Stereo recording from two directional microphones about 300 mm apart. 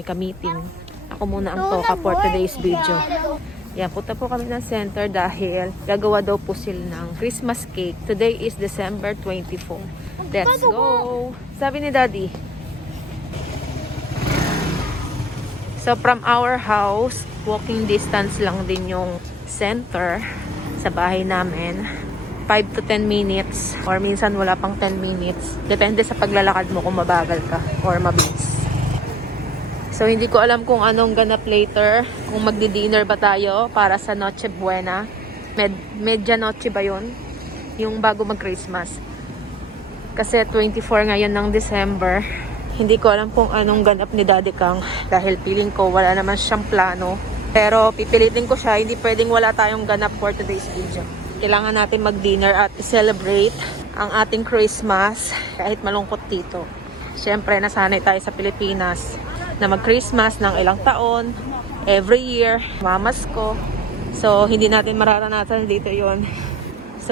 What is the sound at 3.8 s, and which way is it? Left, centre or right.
Speech, centre.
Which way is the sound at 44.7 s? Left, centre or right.
Centre.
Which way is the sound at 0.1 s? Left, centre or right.
Centre.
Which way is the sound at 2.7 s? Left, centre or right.
Centre.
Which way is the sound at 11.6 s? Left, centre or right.
Centre.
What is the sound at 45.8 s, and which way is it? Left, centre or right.
A woman's voice, centre.